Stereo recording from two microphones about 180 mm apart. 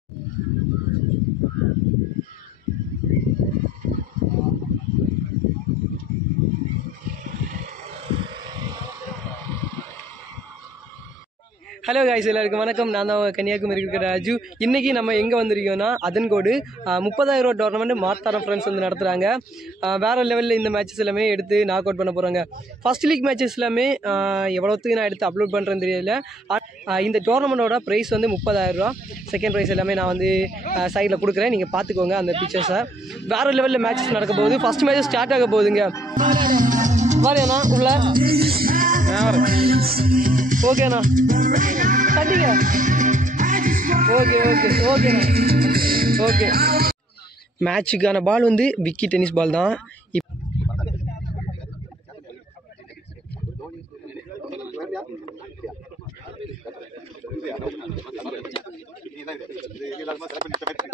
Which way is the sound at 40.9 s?
50° right (ahead or behind).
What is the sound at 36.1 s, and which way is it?
Music, 45° right (ahead or behind).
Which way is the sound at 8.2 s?
30° right (ahead or behind).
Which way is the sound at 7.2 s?
50° right (ahead or behind).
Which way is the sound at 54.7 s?
Centre (ahead or behind).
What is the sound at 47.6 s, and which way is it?
A man's voice, 5° left (ahead or behind).